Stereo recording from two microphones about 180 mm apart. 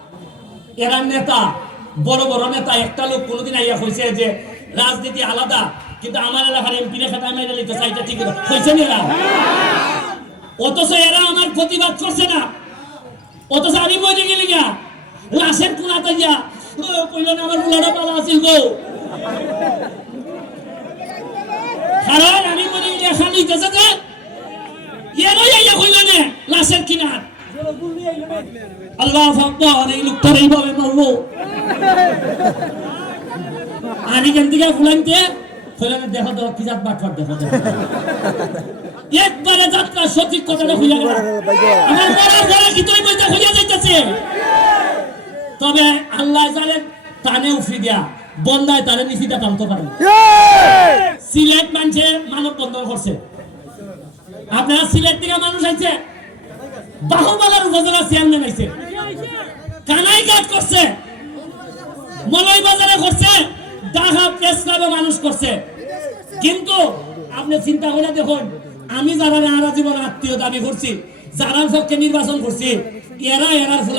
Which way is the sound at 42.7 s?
30° right (ahead or behind).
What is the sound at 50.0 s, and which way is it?
Speech, 10° right (ahead or behind).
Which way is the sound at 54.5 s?
35° right (ahead or behind).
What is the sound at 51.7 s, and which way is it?
Speech, 35° right (ahead or behind).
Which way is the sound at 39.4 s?
35° right (ahead or behind).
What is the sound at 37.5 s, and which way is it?
Speech, 10° right (ahead or behind).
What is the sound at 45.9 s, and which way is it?
Speech, 30° right (ahead or behind).